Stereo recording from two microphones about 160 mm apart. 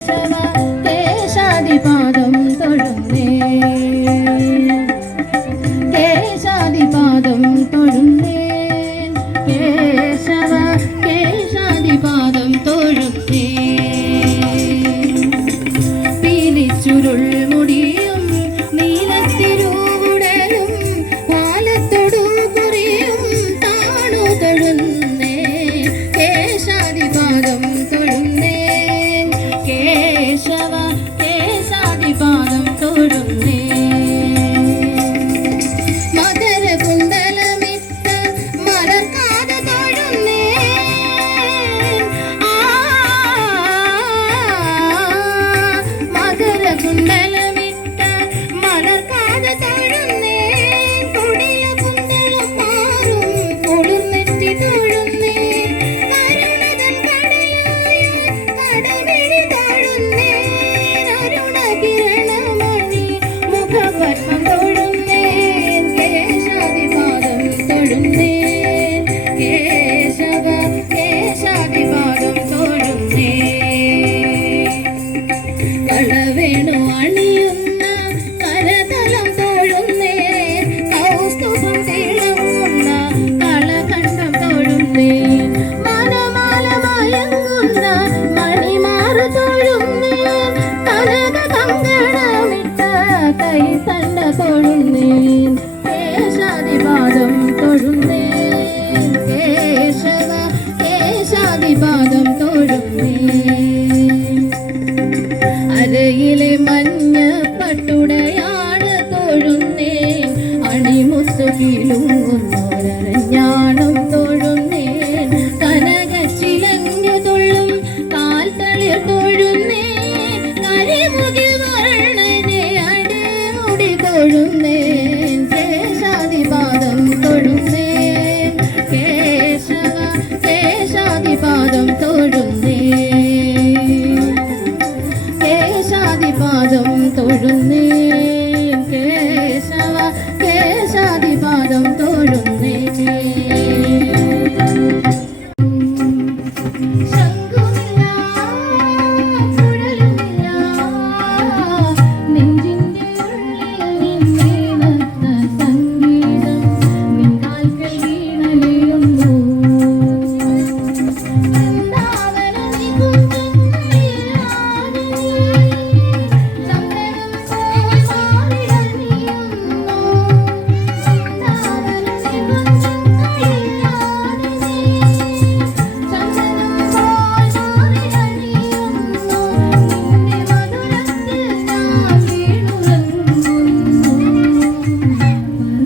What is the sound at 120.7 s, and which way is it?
Music, 35° right (ahead or behind).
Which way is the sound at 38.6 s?
70° right (ahead or behind).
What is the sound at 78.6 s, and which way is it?
Music, 90° right.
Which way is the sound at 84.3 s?
20° right (ahead or behind).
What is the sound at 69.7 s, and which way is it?
Music, 65° right (ahead or behind).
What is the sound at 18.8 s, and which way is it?
Music, 45° right (ahead or behind).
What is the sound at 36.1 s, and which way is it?
Music, 75° right (ahead or behind).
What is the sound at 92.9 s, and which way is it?
Carnatic music, 15° left (ahead or behind).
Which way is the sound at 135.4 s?
25° right (ahead or behind).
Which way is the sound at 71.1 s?
50° right (ahead or behind).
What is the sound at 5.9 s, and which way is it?
Music, 15° left (ahead or behind).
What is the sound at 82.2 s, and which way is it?
Music, 45° right (ahead or behind).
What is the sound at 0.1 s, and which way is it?
Music, 10° left (ahead or behind).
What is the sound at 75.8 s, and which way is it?
Music, 80° right.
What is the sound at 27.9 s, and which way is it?
Music, 60° right (ahead or behind).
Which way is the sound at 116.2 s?
40° right (ahead or behind).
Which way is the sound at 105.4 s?
25° right (ahead or behind).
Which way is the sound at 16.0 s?
30° right (ahead or behind).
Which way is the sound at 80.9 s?
55° right (ahead or behind).